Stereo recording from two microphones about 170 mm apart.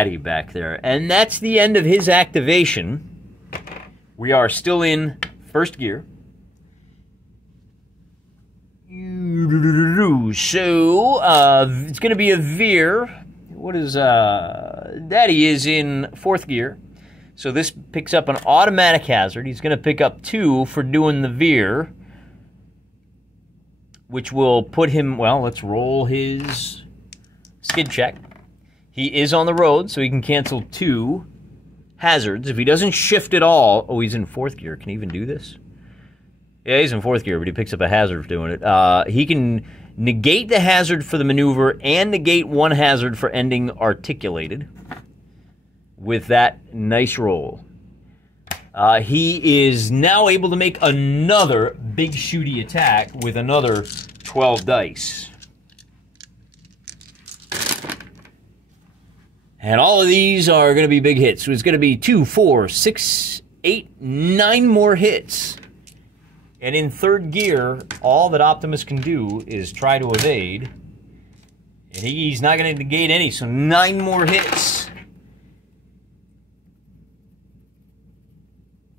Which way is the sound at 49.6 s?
40° left (ahead or behind).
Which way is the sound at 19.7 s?
5° right (ahead or behind).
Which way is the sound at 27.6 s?
Centre (ahead or behind).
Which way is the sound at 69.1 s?
65° right (ahead or behind).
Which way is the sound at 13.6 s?
25° left (ahead or behind).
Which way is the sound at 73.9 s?
45° left (ahead or behind).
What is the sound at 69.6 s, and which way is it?
Speech, 45° right (ahead or behind).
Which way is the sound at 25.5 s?
30° left (ahead or behind).